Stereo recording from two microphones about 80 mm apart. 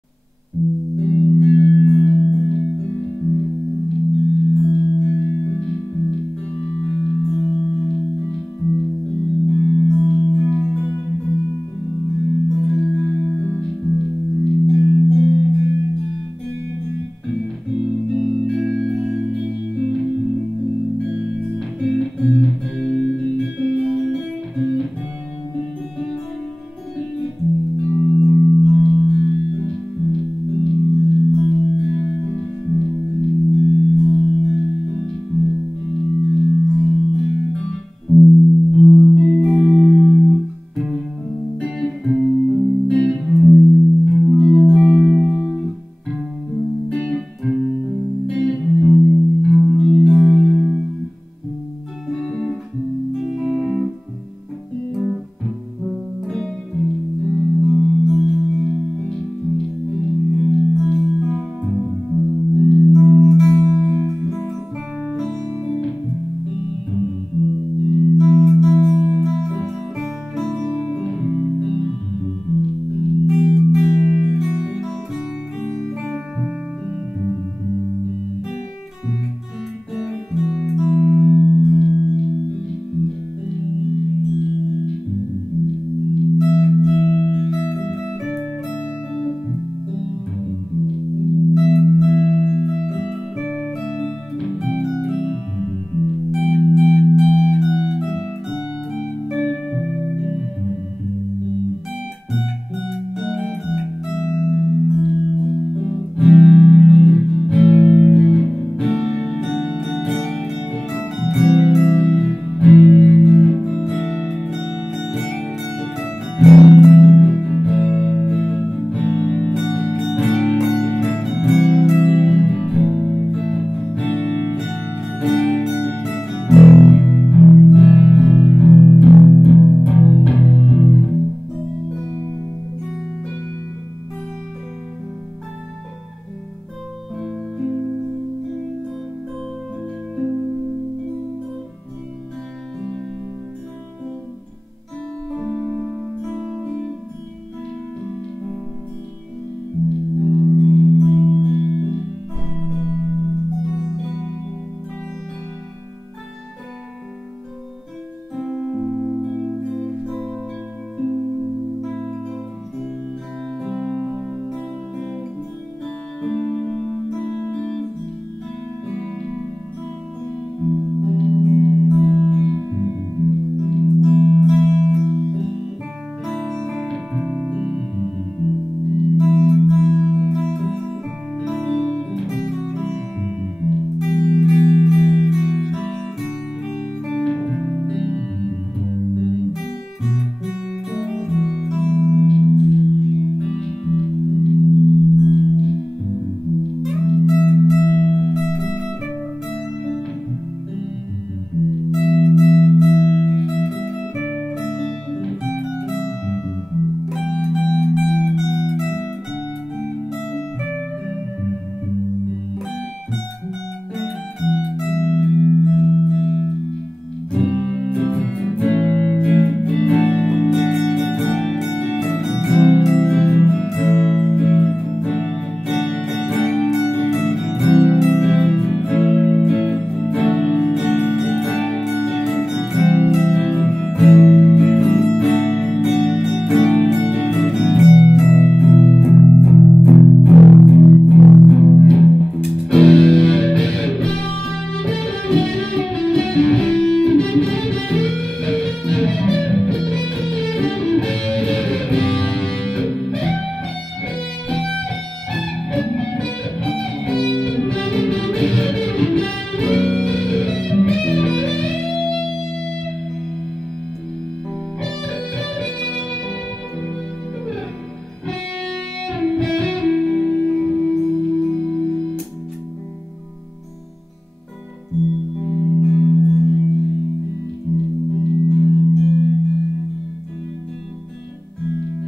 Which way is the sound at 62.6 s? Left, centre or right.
Centre.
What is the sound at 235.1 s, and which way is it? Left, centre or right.
Music, centre.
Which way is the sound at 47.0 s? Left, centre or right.
Centre.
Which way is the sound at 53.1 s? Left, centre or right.
Centre.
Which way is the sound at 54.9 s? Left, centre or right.
Centre.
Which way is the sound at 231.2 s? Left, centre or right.
Centre.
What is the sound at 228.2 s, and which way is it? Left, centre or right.
Music, centre.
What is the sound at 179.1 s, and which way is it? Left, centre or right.
Music, centre.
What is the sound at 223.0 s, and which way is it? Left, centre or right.
Music, centre.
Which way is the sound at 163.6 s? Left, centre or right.
Centre.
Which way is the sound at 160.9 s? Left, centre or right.
Centre.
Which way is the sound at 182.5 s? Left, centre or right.
Centre.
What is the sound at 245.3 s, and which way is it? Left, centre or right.
Music, centre.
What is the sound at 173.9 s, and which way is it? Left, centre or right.
Music, centre.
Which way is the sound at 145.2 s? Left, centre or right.
Centre.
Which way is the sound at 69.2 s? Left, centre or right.
Centre.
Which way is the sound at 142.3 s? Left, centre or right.
Centre.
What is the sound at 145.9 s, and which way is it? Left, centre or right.
Music, centre.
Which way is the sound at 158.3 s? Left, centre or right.
Centre.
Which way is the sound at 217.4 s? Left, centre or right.
Centre.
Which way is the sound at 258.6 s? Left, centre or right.
Centre.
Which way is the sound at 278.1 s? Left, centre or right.
Centre.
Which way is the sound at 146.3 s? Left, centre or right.
Centre.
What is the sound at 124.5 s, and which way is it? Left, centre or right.
Music, centre.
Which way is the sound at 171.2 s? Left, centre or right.
Centre.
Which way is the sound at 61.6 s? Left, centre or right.
Centre.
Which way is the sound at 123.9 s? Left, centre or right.
Centre.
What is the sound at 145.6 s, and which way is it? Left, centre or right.
Music, right.